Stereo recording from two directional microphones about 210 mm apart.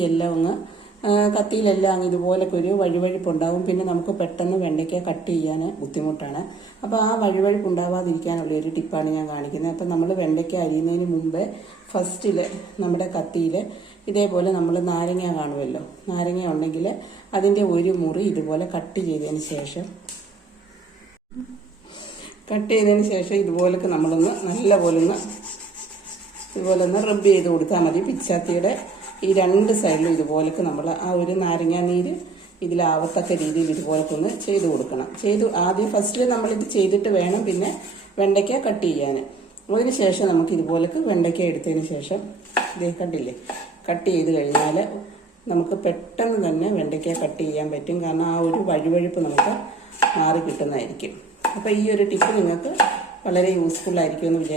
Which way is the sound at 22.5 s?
25° left (ahead or behind).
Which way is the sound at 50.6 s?
30° left (ahead or behind).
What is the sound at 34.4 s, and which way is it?
A woman's voice, 20° left (ahead or behind).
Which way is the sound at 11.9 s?
25° left (ahead or behind).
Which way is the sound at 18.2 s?
20° left (ahead or behind).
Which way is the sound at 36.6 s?
20° left (ahead or behind).